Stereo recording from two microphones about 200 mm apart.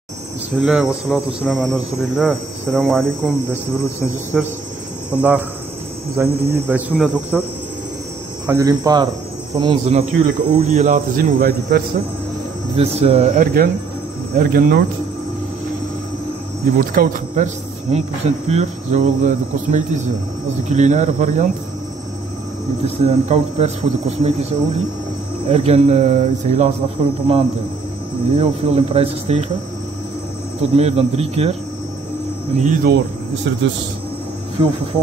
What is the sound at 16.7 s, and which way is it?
A man's voice, 45° right (ahead or behind).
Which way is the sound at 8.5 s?
15° right (ahead or behind).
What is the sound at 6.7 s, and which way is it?
Speech, 5° right (ahead or behind).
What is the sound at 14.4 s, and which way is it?
A man's voice, 50° right (ahead or behind).